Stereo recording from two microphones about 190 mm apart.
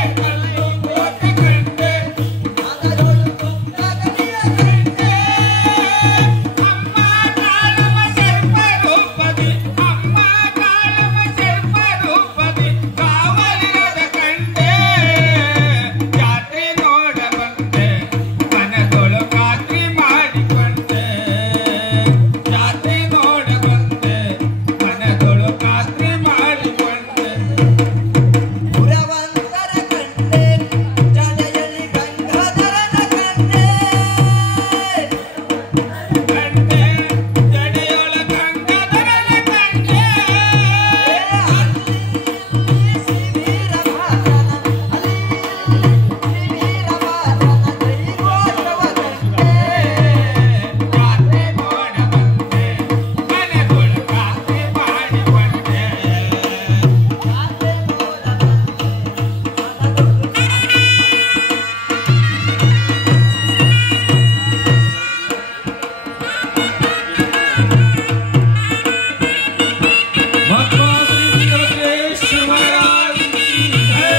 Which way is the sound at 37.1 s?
40° left (ahead or behind).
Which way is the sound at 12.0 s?
40° left (ahead or behind).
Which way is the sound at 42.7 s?
40° left (ahead or behind).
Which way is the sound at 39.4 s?
40° left (ahead or behind).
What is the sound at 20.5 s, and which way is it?
Music, 40° left (ahead or behind).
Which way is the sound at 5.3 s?
35° left (ahead or behind).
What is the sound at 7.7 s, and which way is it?
Music, 40° left (ahead or behind).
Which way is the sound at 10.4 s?
50° right (ahead or behind).